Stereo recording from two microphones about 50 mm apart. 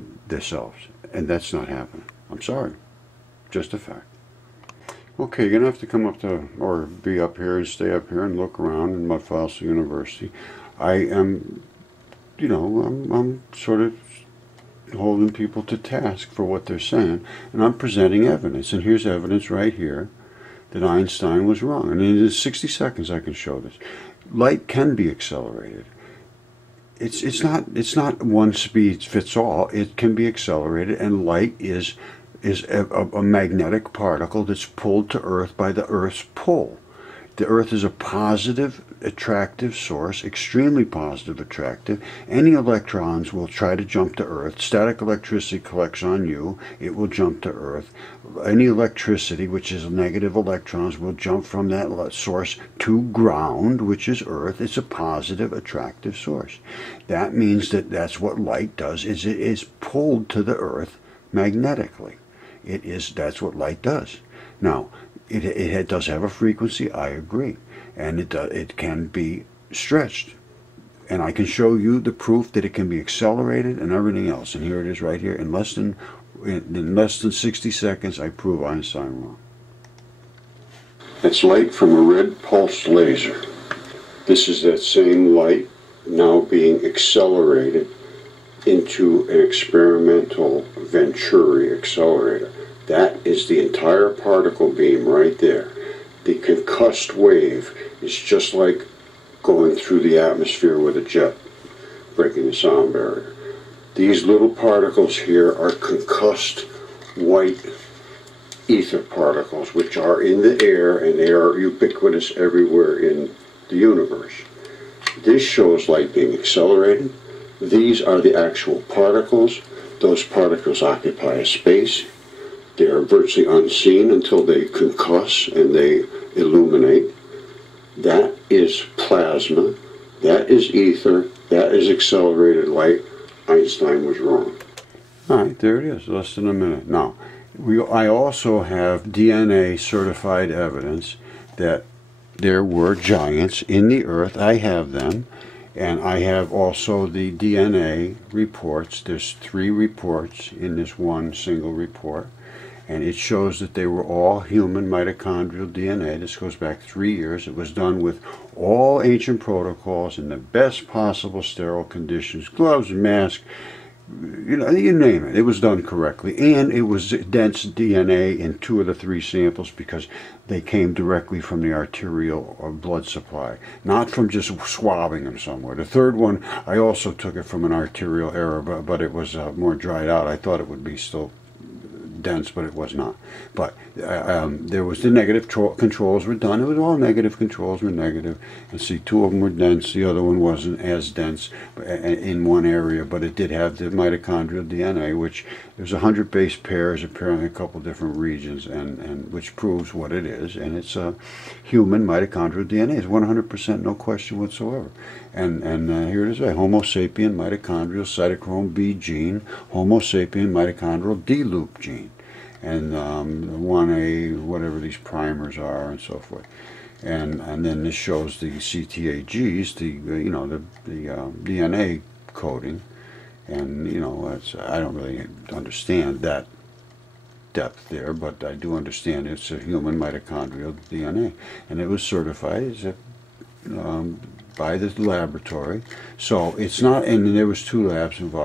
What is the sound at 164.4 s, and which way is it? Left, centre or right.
Speech, centre.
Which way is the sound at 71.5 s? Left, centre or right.
Centre.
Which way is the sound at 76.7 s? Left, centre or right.
Left.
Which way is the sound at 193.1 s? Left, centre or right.
Left.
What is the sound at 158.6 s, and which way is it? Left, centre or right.
Speech, centre.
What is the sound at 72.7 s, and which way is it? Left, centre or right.
Speech, centre.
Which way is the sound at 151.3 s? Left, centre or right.
Centre.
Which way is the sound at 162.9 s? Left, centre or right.
Centre.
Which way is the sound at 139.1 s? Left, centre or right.
Left.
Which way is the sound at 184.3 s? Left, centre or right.
Left.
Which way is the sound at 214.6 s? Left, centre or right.
Left.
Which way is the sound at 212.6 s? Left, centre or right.
Left.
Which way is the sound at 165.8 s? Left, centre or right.
Left.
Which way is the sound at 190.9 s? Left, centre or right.
Left.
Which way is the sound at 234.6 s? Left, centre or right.
Left.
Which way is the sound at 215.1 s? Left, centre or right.
Left.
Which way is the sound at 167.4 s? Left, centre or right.
Centre.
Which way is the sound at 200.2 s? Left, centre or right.
Centre.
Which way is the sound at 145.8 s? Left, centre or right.
Centre.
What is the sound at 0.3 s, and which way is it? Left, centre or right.
Speech, centre.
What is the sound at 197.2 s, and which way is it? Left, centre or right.
Speech, left.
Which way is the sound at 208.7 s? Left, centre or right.
Centre.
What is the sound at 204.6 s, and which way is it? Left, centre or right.
Speech, left.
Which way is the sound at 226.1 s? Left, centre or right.
Left.